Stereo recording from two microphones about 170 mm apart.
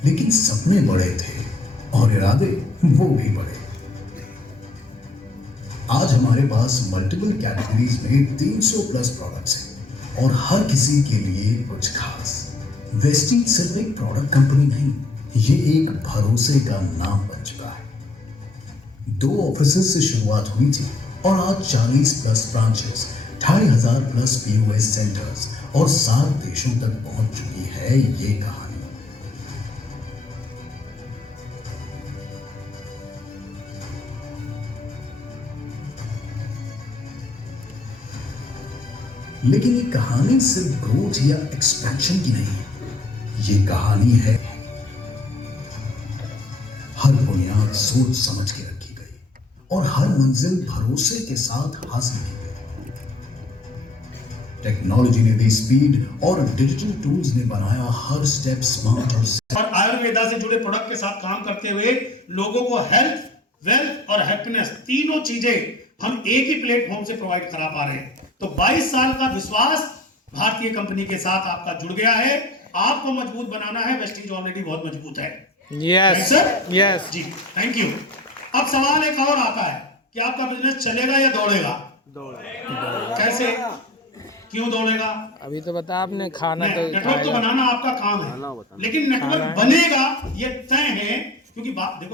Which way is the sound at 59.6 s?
45° left (ahead or behind).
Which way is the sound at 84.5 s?
45° left (ahead or behind).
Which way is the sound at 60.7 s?
45° left (ahead or behind).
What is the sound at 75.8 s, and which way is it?
Speech, 30° left (ahead or behind).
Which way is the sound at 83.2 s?
55° left (ahead or behind).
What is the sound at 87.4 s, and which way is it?
A man's voice, 55° left (ahead or behind).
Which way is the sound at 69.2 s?
55° left (ahead or behind).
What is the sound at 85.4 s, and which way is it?
Speech, 25° left (ahead or behind).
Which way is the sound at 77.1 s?
55° left (ahead or behind).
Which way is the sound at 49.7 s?
40° left (ahead or behind).